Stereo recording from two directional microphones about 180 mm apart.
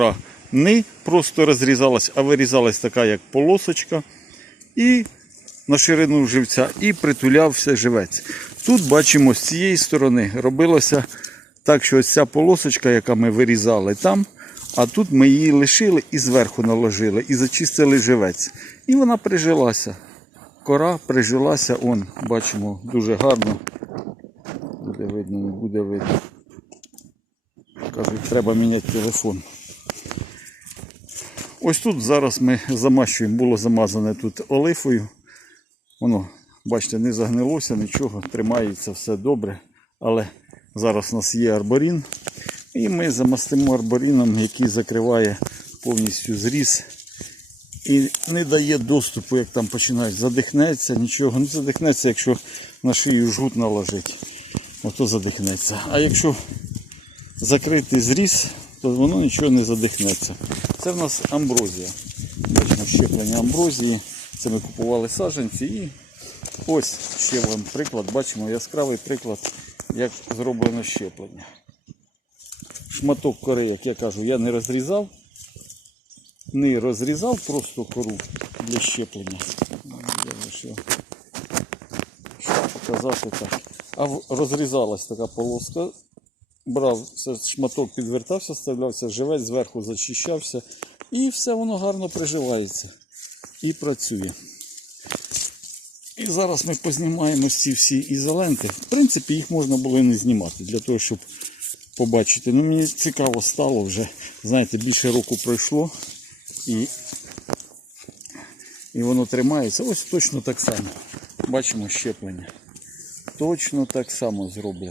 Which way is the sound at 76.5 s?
20° left (ahead or behind).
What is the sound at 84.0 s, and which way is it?
Speech, 30° left (ahead or behind).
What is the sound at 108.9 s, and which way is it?
Speech, 20° left (ahead or behind).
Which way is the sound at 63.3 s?
25° left (ahead or behind).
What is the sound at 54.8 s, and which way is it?
Speech, 35° left (ahead or behind).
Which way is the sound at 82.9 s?
20° left (ahead or behind).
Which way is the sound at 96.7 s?
40° left (ahead or behind).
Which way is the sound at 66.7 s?
20° left (ahead or behind).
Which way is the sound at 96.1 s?
30° left (ahead or behind).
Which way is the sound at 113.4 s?
5° left (ahead or behind).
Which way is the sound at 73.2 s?
25° left (ahead or behind).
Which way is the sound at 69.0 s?
25° left (ahead or behind).